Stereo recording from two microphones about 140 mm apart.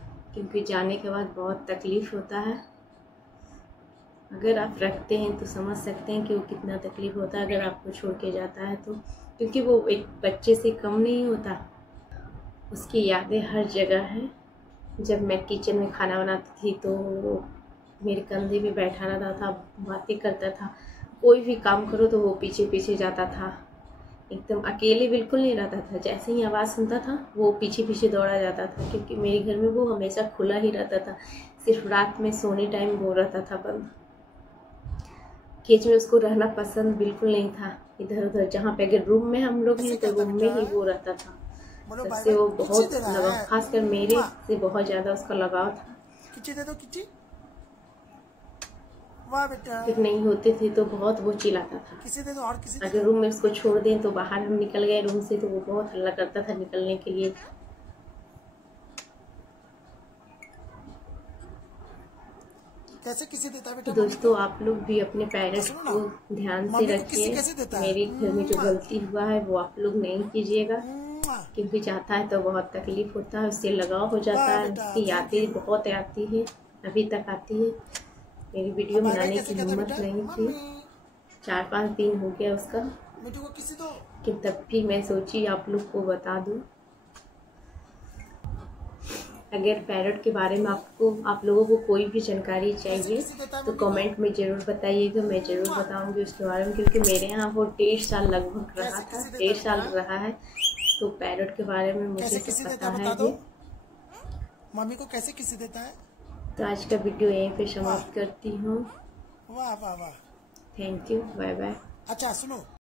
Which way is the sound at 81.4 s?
Centre (ahead or behind).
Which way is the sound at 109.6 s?
65° left (ahead or behind).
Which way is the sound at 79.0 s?
70° left (ahead or behind).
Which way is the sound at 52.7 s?
Centre (ahead or behind).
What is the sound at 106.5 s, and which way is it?
A woman's voice, centre (ahead or behind).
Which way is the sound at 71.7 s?
10° left (ahead or behind).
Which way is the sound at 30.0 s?
5° left (ahead or behind).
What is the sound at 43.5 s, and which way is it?
A woman's voice, 10° left (ahead or behind).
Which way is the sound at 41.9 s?
30° left (ahead or behind).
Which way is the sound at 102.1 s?
65° left (ahead or behind).